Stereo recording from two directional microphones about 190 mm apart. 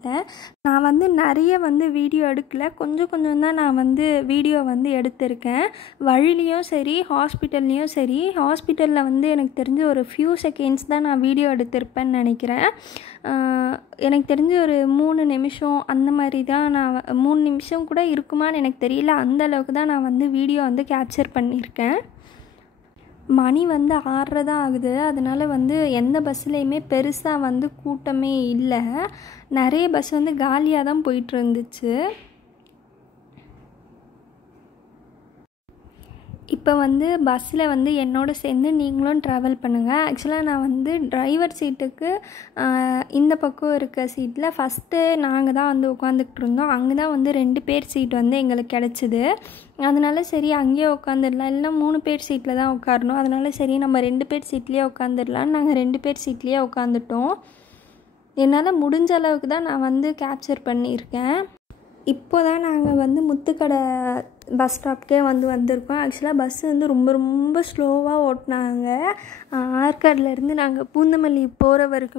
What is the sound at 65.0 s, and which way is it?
A woman's voice, 25° left (ahead or behind).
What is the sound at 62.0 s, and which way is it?
A woman's voice, 35° left (ahead or behind).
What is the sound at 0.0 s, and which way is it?
A woman's voice, 20° left (ahead or behind).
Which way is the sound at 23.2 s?
30° left (ahead or behind).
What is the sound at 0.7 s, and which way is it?
A woman's voice, 40° left (ahead or behind).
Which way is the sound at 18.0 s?
30° left (ahead or behind).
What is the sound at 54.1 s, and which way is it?
A woman's voice, 30° left (ahead or behind).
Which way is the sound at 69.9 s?
30° left (ahead or behind).